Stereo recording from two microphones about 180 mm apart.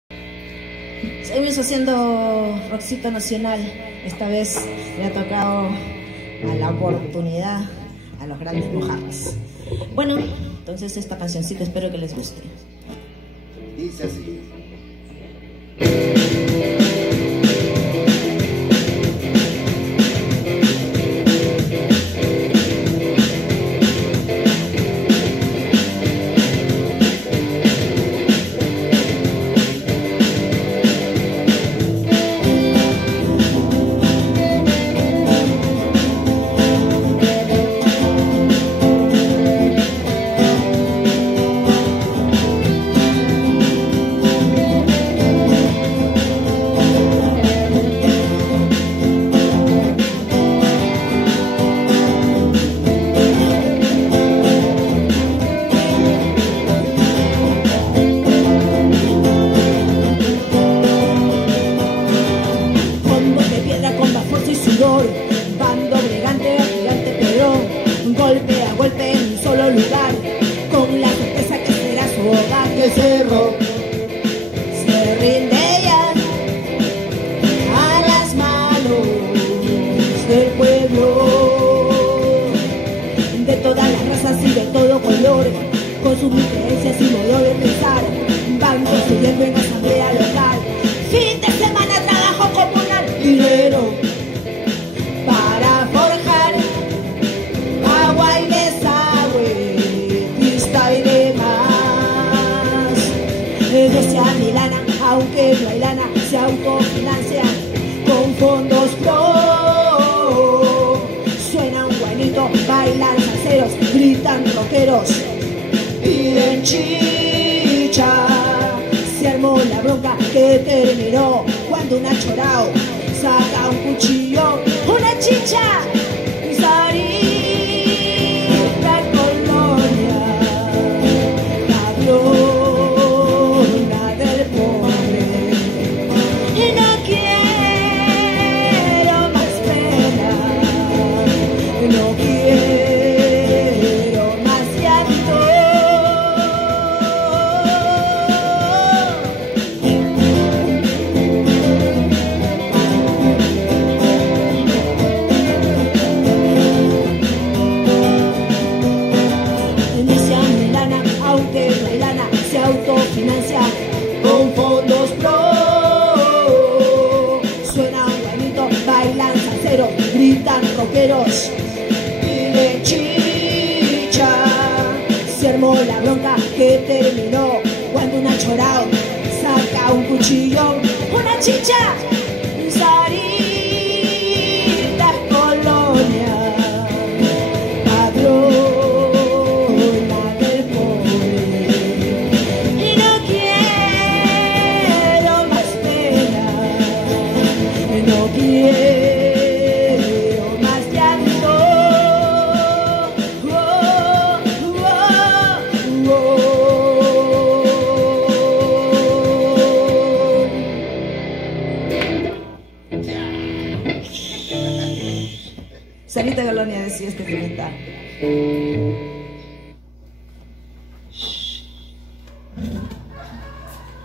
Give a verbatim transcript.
Seguimos haciendo rockcito nacional. Esta vez le ha tocado a la oportunidad a los grandes Mojarras. Bueno, entonces esta cancioncita espero que les guste. Dice así. Bando brigante, gigante pero golpe a golpe en un solo lugar, con la certeza que será su hogar. Que cerro se rinde ya a las manos del pueblo, de todas las razas y de todo color, con sus creencias y modo de pensar. Van construyendo en asamblea local, fin de semana trabajo comunal, dinero para forjar agua y desagüe, pista y demás. Ellos se amilanan, aunque no hay lana, se autofinancian con fondos pro. Suena un guanito, bailan salseros, gritan rockeros, piden chicha. Se armó la bronca que terminó cuando un achorao saca un cuchillo, una chicha, Sarita Colonia, patrona del pobre. Y no quiero más pena, no quiero más llanto. Se autofinancia con fondos pro. Suena un guanito, bailan salseros, gritan rockeros, piden chicha. Se armó la bronca que terminó cuando un achorao saca un cuchillo, una chicha, Sarita Colonia, patrón. No quiero más llanto. Oh, oh, oh, oh. Sarita Colonia decía este temita.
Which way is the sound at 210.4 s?
Centre (ahead or behind).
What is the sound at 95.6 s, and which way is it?
Music, 40° right (ahead or behind).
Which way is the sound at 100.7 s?
40° right (ahead or behind).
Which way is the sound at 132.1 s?
40° right (ahead or behind).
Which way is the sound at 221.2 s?
40° right (ahead or behind).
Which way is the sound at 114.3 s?
40° right (ahead or behind).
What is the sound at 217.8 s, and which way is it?
Music, centre (ahead or behind).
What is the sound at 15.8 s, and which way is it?
Music, 5° left (ahead or behind).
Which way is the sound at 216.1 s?
40° right (ahead or behind).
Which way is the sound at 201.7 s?
40° right (ahead or behind).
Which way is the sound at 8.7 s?
40° right (ahead or behind).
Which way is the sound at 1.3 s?
40° right (ahead or behind).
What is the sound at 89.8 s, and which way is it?
Music, 40° right (ahead or behind).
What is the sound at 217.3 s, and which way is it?
Speech, centre (ahead or behind).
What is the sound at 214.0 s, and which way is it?
Music, 40° right (ahead or behind).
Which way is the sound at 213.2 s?
Centre (ahead or behind).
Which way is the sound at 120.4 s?
40° right (ahead or behind).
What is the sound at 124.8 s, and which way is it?
Speech, 40° right (ahead or behind).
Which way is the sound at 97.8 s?
40° right (ahead or behind).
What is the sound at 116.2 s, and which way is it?
Music, 40° right (ahead or behind).